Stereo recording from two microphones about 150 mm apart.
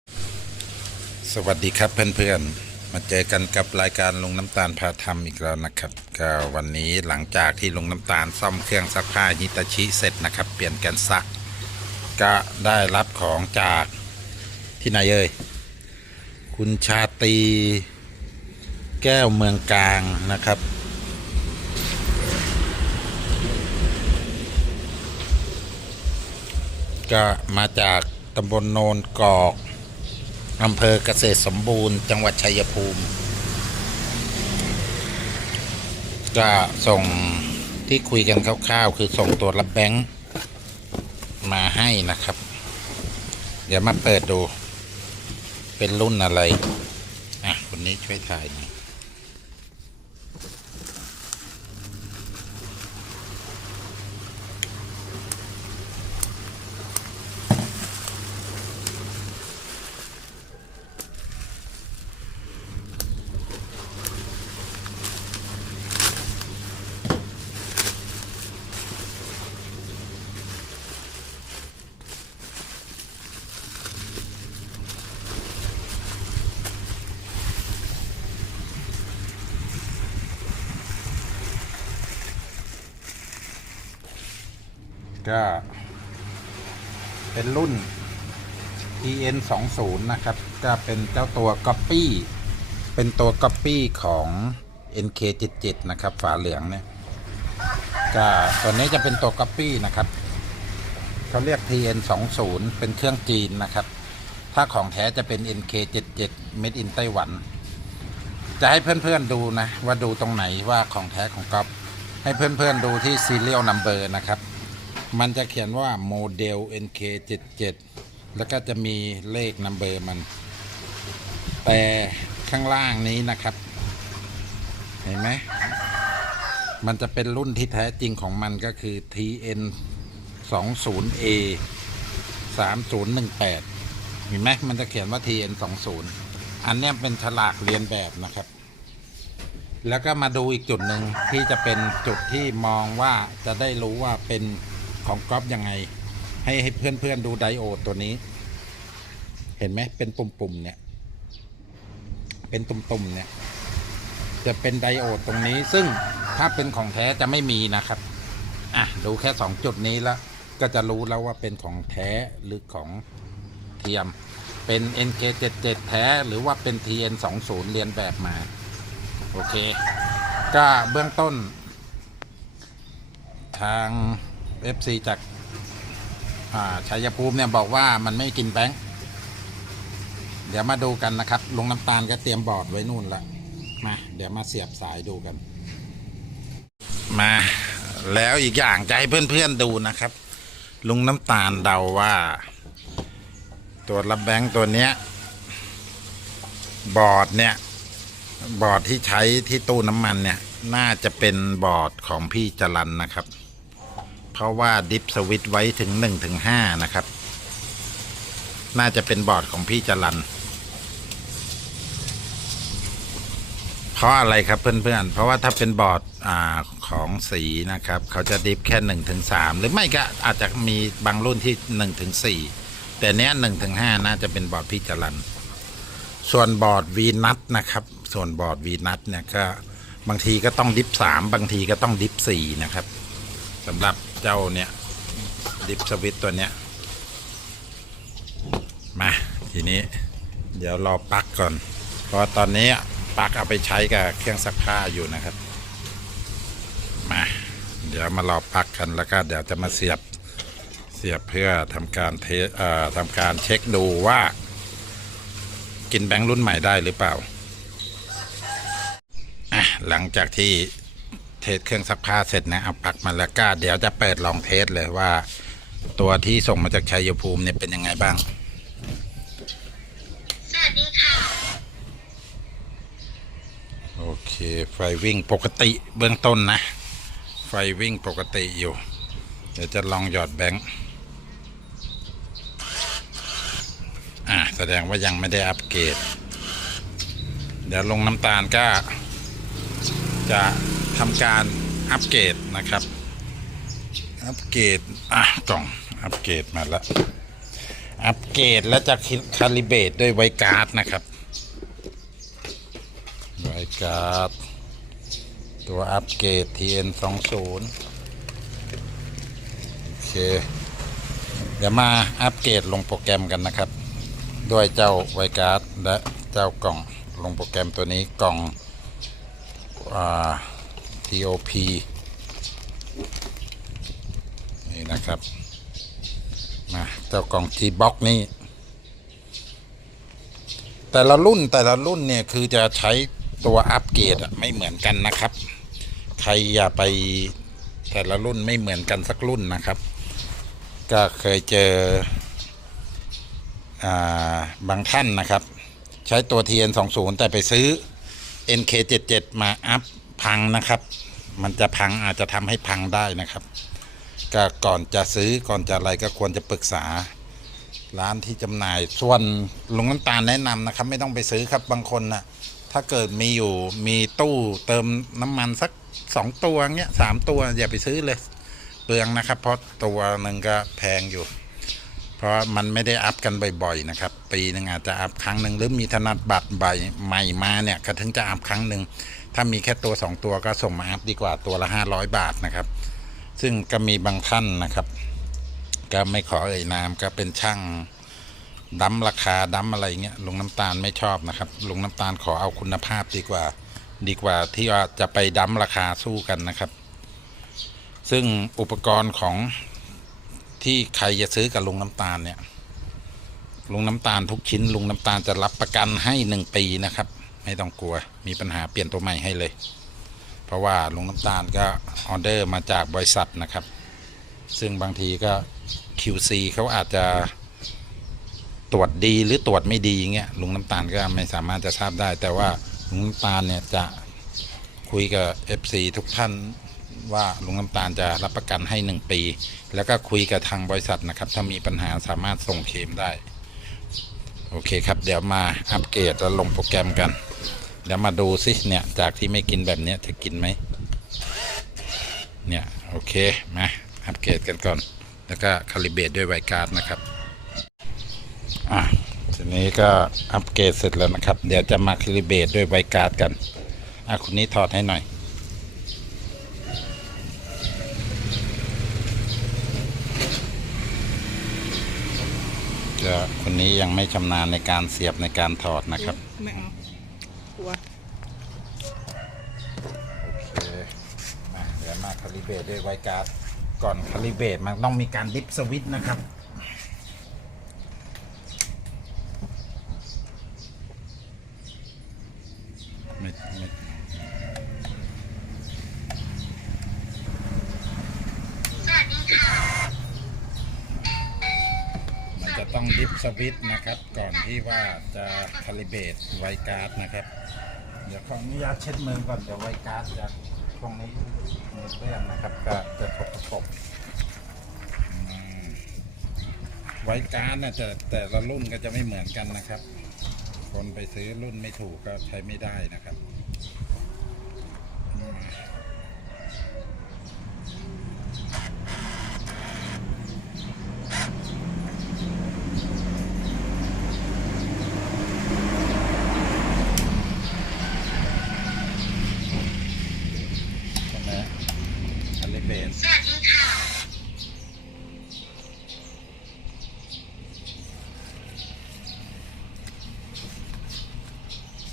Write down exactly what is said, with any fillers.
สวัสดีครับเพื่อนๆมาเจอกันกับรายการลุงน้ำตาลพาทำอีกแล้วนะครับก็วันนี้หลังจากที่ลุงน้ำตาลซ่อมเครื่องซักผ้าฮิตาชิเสร็จนะครับเปลี่ยนแกนซักก็ได้รับของจากที่ไหนเอ่ยคุณชาตรีแก้วเมืองกลางนะครับก็มาจากตำบลโนนกอกอำเภอเกษตรสมบูรณ์จังหวัดชัยภูมิก็ส่งที่คุยกันคร่าวๆคือส่งตัวรับแบงค์มาให้นะครับเดี๋ยวมาเปิดดูเป็นรุ่นอะไรอ่ะคนนี้ช่วยถ่ายหน่อยก็เป็นรุ่น อี เอ็น สองสิบ นะครับก็เป็นเจ้าตัว Copy เป็นตัว Copy ของ เอ็น เค เจ็ดสิบเจ็ด นะครับฝาเหลืองเนี่ยก็ตัวนี้จะเป็นตัว Copy นะครับเขาเรียก ที เอ็น สองสิบ เป็นเครื่องจีนนะครับถ้าของแท้จะเป็น เอ็น เค เจ็ดสิบเจ็ด Made in ไต้หวันจะให้เพื่อนๆดูนะว่าดูตรงไหนว่าของแท้ของก๊อปให้เพื่อนๆดูที่ Serial Number นะครับมันจะเขียนว่าโมเดล เอ็น เค เจ็ดสิบเจ็ด แล้วก็จะมีเลขนัมเบอร์มันแต่ข้างล่างนี้นะครับเห็นไหมมันจะเป็นรุ่นที่แท้จริงของมันก็คือ ที เอ็น สองสิบ เอ สามศูนย์หนึ่งแปด เห็นไหมมันจะเขียนว่า ที เอ็น สองสิบ อันนี้เป็นฉลากเรียนแบบนะครับแล้วก็มาดูอีกจุดหนึ่งที่จะเป็นจุดที่มองว่าจะได้รู้ว่าเป็นของก๊อปยังไงให้ให้เพื่อนๆดูไดโอดตัวนี้เห็นไหมเป็นปุ่มๆเนี่ยเป็นตุ่มๆเนี่ยจะเป็นไดโอดตรงนี้ซึ่งถ้าเป็นของแท้จะไม่มีนะครับอ่ะดูแค่สองจุดนี้แล้วก็จะรู้แล้วว่าเป็นของแท้หรือของเทียมเป็น เอ็น เค เจ็ดสิบเจ็ด แท้หรือว่าเป็น ที เอ็น สองสิบ เรียนแบบมาโอเคก็เบื้องต้นทาง เอฟ ซี จากชัยภูมิเนี่ยบอกว่ามันไม่กินแบงค์เดี๋ยวมาดูกันนะครับลุงน้ำตาลก็เตรียมบอร์ดไว้นู่นละมาเดี๋ยวมาเสียบสายดูกันมาแล้วอีกอย่างจะให้เพื่อนๆดูนะครับลุงน้ำตาลเดาว่าตัวรับแบงค์ตัวเนี้ยบอร์ดเนี่ยบอร์ดที่ใช้ที่ตู้น้ำมันเนี่ยน่าจะเป็นบอร์ดของพี่จรัญนะครับเพราะว่าดิฟสวิตช์ไว้ถึงหนึ่งถึงห้านะครับน่าจะเป็นบอร์ดของพี่จรัญเพราะอะไรครับเพื่อนๆเพราะว่าถ้าเป็นบอร์ดอ่าของสีนะครับเขาจะดิฟแค่หนึ่งถึงสามหรือไม่ก็อาจจะมีบางรุ่นที่หนึ่งถึงสี่แต่เนี้ยหนึ่งถึงห้าน่าจะเป็นบอร์ดพี่จรัญส่วนบอร์ดวีนัทนะครับส่วนบอร์ดวีนัทเนี่ยก็บางทีก็ต้องดิฟสามบางทีก็ต้องดิฟสี่นะครับสำหรับเจ้าเนี่ยดิฟสวิตช์ตัวเนี้ยมาทีนี้เดี๋ยวรอปลั๊กก่อนเพราะตอนนี้ปลั๊กเอาไปใช้กับเครื่องซักผ้าอยู่นะครับมาเดี๋ยวมารอปลั๊กกันแล้วก็เดี๋ยวจะมาเสียบเสียบเพื่อทำการเทสเอ่อทำการเช็คดูว่ากินแบงค์รุ่นใหม่ได้หรือเปล่าอ่ะหลังจากที่เทสเครื่องซักผ้าเสร็จนะเอาปลั๊กมาแล้วก็เดี๋ยวจะเปิดลองเทสเลยว่าตัวที่ส่งมาจากชัยภูมิเนี่ยเป็นยังไงบ้างสวัสดีค่ะ โอเคไฟวิ่งปกติเบื้องต้นนะไฟวิ่งปกติอยู่เดี๋ยวจะลองหยอดแบงค์อ่าแสดงว่ายังไม่ได้อัปเกรดเดี๋ยวลงน้ำตาลก็จะทำการอัปเกรดนะครับอัปเกรดอ่ะกล่องอัปเกรดมาแล้วอัปเกรดแล้วจะคาลิเบรตด้วยไวการ์ดนะครับไวการ์ดตัวอัปเกรด ที เอ็น สองสิบ โอเคเดี๋ยวมาอัปเกรดลงโปรแกรมกันนะครับด้วยเจ้าไวการ์ดและเจ้ากล่องลงโปรแกรมตัวนี้กล่องอ่า ที โอ พี นี่นะครับมาเจ้ากล่อง G Box นี่แต่ละรุ่นแต่ละรุ่นเนี่ยคือจะใช้ตัวอัปเกรดไม่เหมือนกันนะครับใครอย่าไปแต่ละรุ่นไม่เหมือนกันสักรุ่นนะครับก็เคยเจออ่าบางท่านนะครับใช้ตัว ที เอ็น สองสิบ แต่ไปซื้อ เอ็น เค เจ็ดสิบเจ็ด มาอัพพังนะครับมันจะพังอาจจะทำให้พังได้นะครับก็ก่อนจะซื้อก่อนจะอะไรก็ควรจะปรึกษาร้านที่จำหน่ายส่วนลุงน้ำตาลแนะนำนะครับไม่ต้องไปซื้อครับบางคนนะถ้าเกิดมีอยู่มีตู้เติมน้ำมันสักสองตัวเงี้ยสามตัวอย่าไปซื้อเลยเปลืองนะครับเพราะตัวหนึ่งก็แพงอยู่เพราะมันไม่ได้อัพกันบ่อยๆนะครับปีหนึ่งอาจจะอัพครั้งหนึ่งหรือมีธนบัตรใบใหม่มาเนี่ยก็ถึงจะอัพครั้งหนึ่งถ้ามีแค่ตัวสองตัวก็ส่งมาอัพดีกว่าตัวละห้าร้อยบาทนะครับซึ่งก็มีบางท่านนะครับก็ไม่ขอเอ่ยนามก็เป็นช่างดั้มราคาดั้มอะไรเงี้ยลุงน้ำตาลไม่ชอบนะครับลุงน้ำตาลขอเอาคุณภาพดีกว่าดีกว่าที่ว่าจะไปดั้มราคาสู้กันนะครับซึ่งอุปกรณ์ของที่ใครจะซื้อกับลุงน้ำตาลเนี่ยลุงน้ำตาลทุกชิ้นลุงน้ำตาลจะรับประกันให้หนึ่งปีนะครับไม่ต้องกลัวมีปัญหาเปลี่ยนตัวใหม่ให้เลยเพราะว่าลุงน้ำตาลก็ออเดอร์มาจากบริษัทนะครับซึ่งบางทีก็ คิว ซี เขาอาจจะตรวจดีหรือตรวจไม่ดีเงี้ยลุงน้ำตาลก็ไม่สามารถจะทราบได้แต่ว่าลุงน้ำตาลเนี่ยจะคุยกับ เอฟ ซี ทุกท่านว่าลุงน้ำตาลจะรับประกันให้หนึ่งปีแล้วก็คุยกับทางบริษัทนะครับถ้ามีปัญหาสามารถส่งเคลมได้โอเคครับเดี๋ยวมาอัปเกรดแล้วลงโปรแกรมกันเดี๋ยวมาดูสิเนี่ยจากที่ไม่กินแบบนี้จะกินไหมเนี่ยโอเคมาอัปเกรดกันก่อนแล้วก็คาลิเบรตด้วยไวการ์ดนะครับอ่ะทีนี้ก็อัปเกรดเสร็จแล้วนะครับเดี๋ยวจะมาคาลิเบรตด้วยไวการ์ดกันอ่ะคุณนี้ถอดให้หน่อยคนนี้ยังไม่ชำนาญในการเสียบในการถอดนะครับไม่เอากลัวโอเคมาเดี๋ยวมาคาลิเบรตด้วยไวการ์ดก่อนคาลิเบรตมันต้องมีการดิฟสวิตช์นะครับไม่ไม่จะต้องดิฟสวิตช์นะครับก่อนที่ว่าจะคาลิเบรตไวการ์ดนะครับเดี๋ยวขออนุญาตเช็ดมือก่อนเดี๋ยวไวการ์ดจะตรงนี้มือเปื้อนนะครับก็จะตกตกไวการ์ดนะแต่แต่ละรุ่นก็จะไม่เหมือนกันนะครับคนไปซื้อรุ่นไม่ถูกก็ใช้ไม่ได้นะครับ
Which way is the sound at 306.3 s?
15° left (ahead or behind).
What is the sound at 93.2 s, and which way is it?
Speech, 35° right (ahead or behind).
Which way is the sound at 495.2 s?
80° right.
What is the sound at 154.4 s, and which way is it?
Speech, 60° right (ahead or behind).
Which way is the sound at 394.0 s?
Centre (ahead or behind).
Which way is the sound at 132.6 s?
45° right (ahead or behind).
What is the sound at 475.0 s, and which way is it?
Speech, 15° right (ahead or behind).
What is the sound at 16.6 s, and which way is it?
Speech, 10° left (ahead or behind).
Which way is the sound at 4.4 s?
5° right (ahead or behind).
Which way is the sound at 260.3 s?
Centre (ahead or behind).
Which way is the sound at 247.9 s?
Centre (ahead or behind).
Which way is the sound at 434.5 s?
Centre (ahead or behind).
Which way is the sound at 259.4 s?
Centre (ahead or behind).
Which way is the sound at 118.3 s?
45° right (ahead or behind).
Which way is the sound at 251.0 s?
Centre (ahead or behind).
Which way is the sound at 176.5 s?
30° right (ahead or behind).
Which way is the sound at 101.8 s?
30° right (ahead or behind).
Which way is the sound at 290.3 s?
5° right (ahead or behind).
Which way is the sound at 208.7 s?
5° left (ahead or behind).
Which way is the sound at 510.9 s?
85° right.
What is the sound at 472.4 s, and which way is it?
Speech, 35° right (ahead or behind).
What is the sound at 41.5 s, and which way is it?
Speech, 5° left (ahead or behind).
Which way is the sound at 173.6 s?
40° right (ahead or behind).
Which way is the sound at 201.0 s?
5° left (ahead or behind).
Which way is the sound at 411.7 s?
Centre (ahead or behind).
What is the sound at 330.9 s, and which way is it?
A man's voice, 15° left (ahead or behind).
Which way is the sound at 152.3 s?
55° right (ahead or behind).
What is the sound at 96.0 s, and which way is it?
A man's voice, 30° right (ahead or behind).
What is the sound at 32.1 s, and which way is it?
Speech, 10° right (ahead or behind).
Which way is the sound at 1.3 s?
Centre (ahead or behind).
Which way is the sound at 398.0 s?
10° left (ahead or behind).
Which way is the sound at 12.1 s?
10° left (ahead or behind).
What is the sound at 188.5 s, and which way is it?
Speech, 5° left (ahead or behind).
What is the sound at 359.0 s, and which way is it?
Speech, 20° left (ahead or behind).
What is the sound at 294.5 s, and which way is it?
Speech, 20° right (ahead or behind).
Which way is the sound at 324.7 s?
10° left (ahead or behind).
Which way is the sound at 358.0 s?
15° right (ahead or behind).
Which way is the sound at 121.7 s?
50° right (ahead or behind).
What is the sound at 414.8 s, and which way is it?
Speech, 20° left (ahead or behind).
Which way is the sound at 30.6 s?
15° left (ahead or behind).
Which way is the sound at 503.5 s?
60° right (ahead or behind).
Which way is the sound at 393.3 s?
20° right (ahead or behind).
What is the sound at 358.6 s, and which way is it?
Speech, 5° left (ahead or behind).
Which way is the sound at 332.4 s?
Centre (ahead or behind).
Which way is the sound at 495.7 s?
80° right.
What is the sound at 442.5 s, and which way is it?
Speech, 5° left (ahead or behind).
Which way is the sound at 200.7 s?
10° right (ahead or behind).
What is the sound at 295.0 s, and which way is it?
Speech, centre (ahead or behind).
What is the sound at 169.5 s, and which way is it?
Speech, 35° right (ahead or behind).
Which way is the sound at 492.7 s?
75° right (ahead or behind).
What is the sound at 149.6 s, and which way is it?
Speech, 50° right (ahead or behind).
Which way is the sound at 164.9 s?
35° right (ahead or behind).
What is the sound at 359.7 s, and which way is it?
Speech, 5° left (ahead or behind).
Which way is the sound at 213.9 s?
5° left (ahead or behind).